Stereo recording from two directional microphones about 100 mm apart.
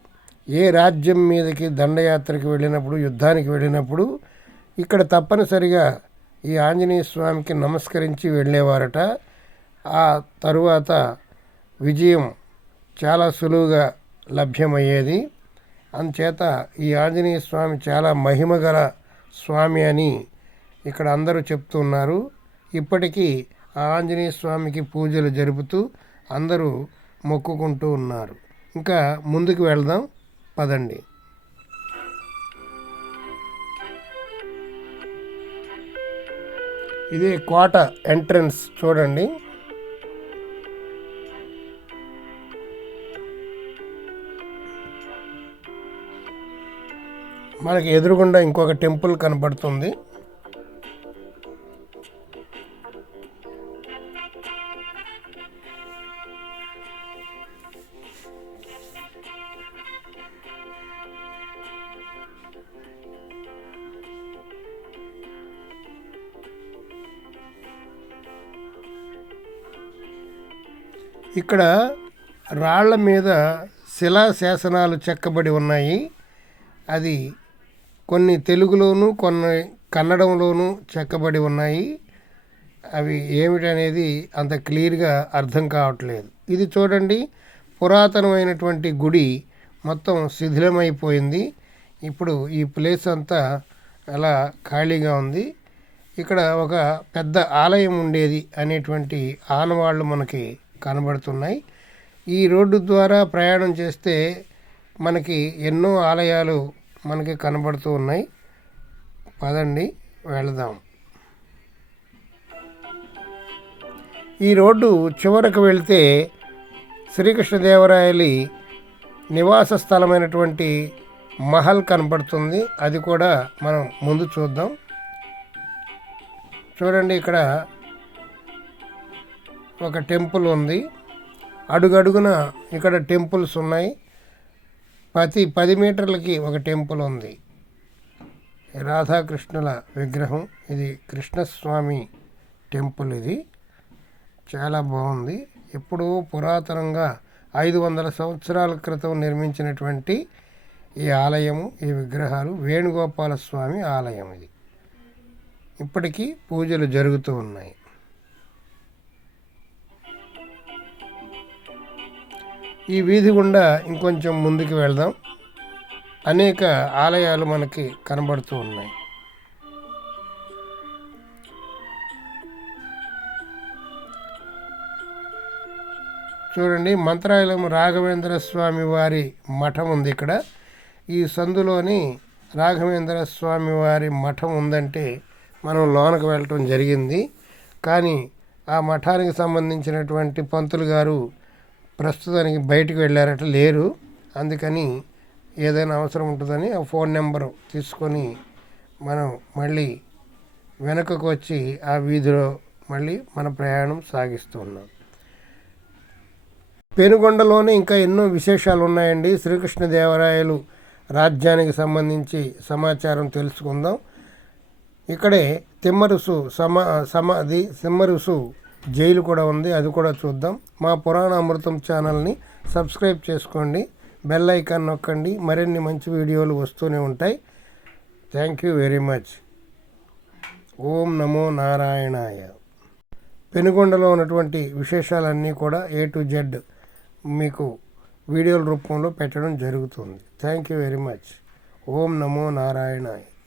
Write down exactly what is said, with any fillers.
ఏ రాజ్యం మీదకి దండయాత్రకి వెళ్ళినప్పుడు, యుద్ధానికి వెళ్ళినప్పుడు ఇక్కడ తప్పనిసరిగా ఈ ఆంజనేయ స్వామికి నమస్కరించి వెళ్ళేవారట. ఆ తరువాత విజయం చాలా సులువుగా లభ్యమయ్యేది. అందుచేత ఈ ఆంజనేయ స్వామి చాలా మహిమగల స్వామి అని ఇక్కడ అందరూ చెప్తున్నారు. ఇప్పటికీ ఆ ఆంజనేయ స్వామికి పూజలు జరుపుతూ అందరూ మొక్కుకుంటూ ఉన్నారు. ఇంకా ముందుకు వెళ్దాం పదండి. ఇదే కోట ఎంట్రన్స్ చూడండి. మనకి ఎదురుగుండా ఇంకొక టెంపుల్ కనబడుతుంది. ఇక్కడ రాళ్ల మీద శిలా శాసనాలు చెక్కబడి ఉన్నాయి. అది కొన్ని తెలుగులోను కొన్ని కన్నడంలోనూ చెక్కబడి ఉన్నాయి. అవి ఏమిటనేది అంత క్లియర్గా అర్థం కావట్లేదు. ఇది చూడండి, పురాతనమైనటువంటి గుడి మొత్తం శిథిలమైపోయింది. ఇప్పుడు ఈ ప్లేస్ అంతా అలా ఖాళీగా ఉంది. ఇక్కడ ఒక పెద్ద ఆలయం ఉండేది అనేటువంటి ఆనవాళ్ళు మనకి కనబడుతున్నాయి. ఈ రోడ్డు ద్వారా ప్రయాణం చేస్తే మనకి ఎన్నో ఆలయాలు మనకి కనబడుతూ ఉన్నాయి. పదండి వెళదాం. ఈ రోడ్డు చివరకు వెళితే శ్రీకృష్ణదేవరాయలి నివాస స్థలమైనటువంటి మహల్ కనబడుతుంది. అది కూడా మనం ముందు చూద్దాం. చూడండి, ఇక్కడ ఒక టెంపుల్ ఉంది. అడుగడుగున ఇక్కడ టెంపుల్స్ ఉన్నాయి. ప్రతి పది మీటర్లకి ఒక టెంపుల్ ఉంది. రాధాకృష్ణుల విగ్రహం. ఇది కృష్ణస్వామి టెంపుల్. ఇది చాలా బాగుంది. ఎప్పుడూ పురాతనంగా ఐదు వందల సంవత్సరాల క్రితం నిర్మించినటువంటి ఈ ఆలయము, ఈ విగ్రహాలు వేణుగోపాల స్వామి ఆలయం. ఇది ఇప్పటికీ పూజలు జరుగుతూ ఉన్నాయి. ఈ వీధి గుండా ఇంకొంచెం ముందుకు వెళ్దాం. అనేక ఆలయాలు మనకి కనబడుతూ ఉన్నాయి. చూడండి, మంత్రాలయం రాఘవేంద్ర స్వామి వారి మఠం ఉంది. ఇక్కడ ఈ సందులోని రాఘవేంద్ర స్వామి వారి మఠం ఉందంటే మనం లోనకు వెళ్ళటం జరిగింది. కానీ ఆ మఠానికి సంబంధించినటువంటి పంతులు గారు ప్రస్తుతానికి బయటకు వెళ్ళారట, లేరు. అందుకని ఏదైనా అవసరం ఉంటుందని ఆ ఫోన్ నెంబరు తీసుకొని మనం మళ్ళీ వెనుకకు వచ్చి ఆ వీధిలో మళ్ళీ మన ప్రయాణం సాగిస్తున్నాం. పెనుగొండలోనే ఇంకా ఎన్నో విశేషాలు ఉన్నాయండి. శ్రీకృష్ణదేవరాయలు రాజ్యానికి సంబంధించి సమాచారం తెలుసుకుందాం. ఇక్కడే తిమ్మరుసు సమా సమాధి తిమ్మరుసు జైలు కూడా ఉంది. అది కూడా చూద్దాం. మా పురాణ అమృతం ఛానల్ని సబ్స్క్రైబ్ చేసుకోండి, బెల్ ఐకాన్ నొక్కండి. మరిన్ని మంచి వీడియోలు వస్తూనే ఉంటాయి. Thank you very much. ఓం నమో నారాయణాయ. పెనుగొండలో ఉన్నటువంటి విశేషాలన్నీ కూడా ఏ టు జెడ్ మీకు వీడియోల రూపంలో పెట్టడం జరుగుతుంది. Thank you very much. ఓం నమో నారాయణాయ.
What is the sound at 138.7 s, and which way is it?
Speech, 15° right (ahead or behind).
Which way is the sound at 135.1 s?
15° right (ahead or behind).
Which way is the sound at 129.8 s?
15° right (ahead or behind).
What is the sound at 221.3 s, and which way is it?
Speech, 25° right (ahead or behind).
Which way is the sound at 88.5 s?
10° right (ahead or behind).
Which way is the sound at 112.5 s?
45° right (ahead or behind).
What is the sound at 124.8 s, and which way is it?
Music, 60° right (ahead or behind).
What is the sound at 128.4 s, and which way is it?
Music, 55° right (ahead or behind).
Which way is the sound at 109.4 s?
20° right (ahead or behind).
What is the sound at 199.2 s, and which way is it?
A man's voice, 5° right (ahead or behind).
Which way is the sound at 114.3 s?
20° right (ahead or behind).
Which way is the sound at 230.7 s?
20° right (ahead or behind).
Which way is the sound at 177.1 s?
15° right (ahead or behind).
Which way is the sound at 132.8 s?
20° right (ahead or behind).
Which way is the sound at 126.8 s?
15° right (ahead or behind).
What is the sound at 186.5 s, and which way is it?
A man's voice, 10° right (ahead or behind).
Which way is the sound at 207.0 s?
30° right (ahead or behind).